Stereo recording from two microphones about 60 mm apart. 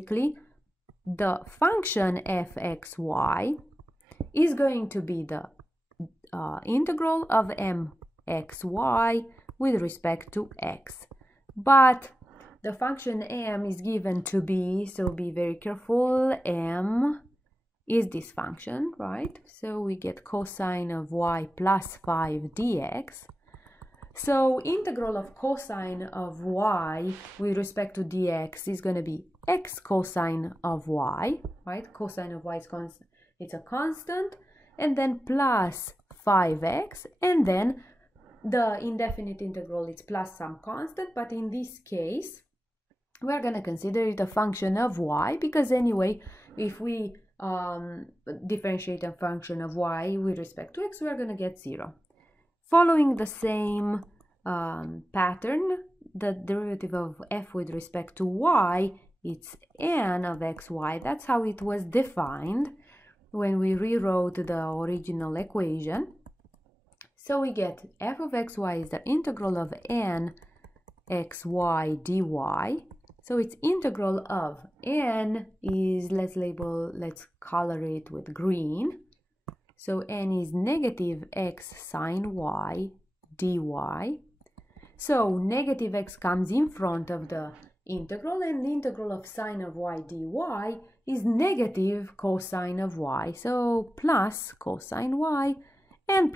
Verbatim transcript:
the function f(x,y) is going to be the uh, integral of mxy with respect to x. But the function m is given to be, so be very careful, m is this function, right? So we get cosine of y plus five dx. So integral of cosine of y with respect to dx is going to be x cosine of y, right? Cosine of y is constant, it's a constant, and then plus five x, and then the indefinite integral is plus some constant, but in this case we're going to consider it a function of y, because anyway, if we um, differentiate a function of y with respect to x, we're going to get zero. Following the same um, pattern, the derivative of f with respect to y, it's n of xy. That's how it was defined when we rewrote the original equation. So we get f of xy is the integral of n xy dy. So its integral of n is, let's label, let's color it with green. So n is negative x sine y dy. So negative x comes in front of the integral, and the integral of sine of y dy is negative cosine of y. So plus cosine y and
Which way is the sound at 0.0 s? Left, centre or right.
Left.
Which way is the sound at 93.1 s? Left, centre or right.
Left.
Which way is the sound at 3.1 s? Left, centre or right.
Left.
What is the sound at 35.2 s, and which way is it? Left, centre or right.
Speech, left.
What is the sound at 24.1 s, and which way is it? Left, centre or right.
Speech, left.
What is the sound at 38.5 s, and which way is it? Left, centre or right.
A woman's voice, left.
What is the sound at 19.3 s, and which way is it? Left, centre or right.
Speech, left.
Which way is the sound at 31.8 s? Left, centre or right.
Left.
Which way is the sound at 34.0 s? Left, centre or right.
Left.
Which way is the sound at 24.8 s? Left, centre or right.
Left.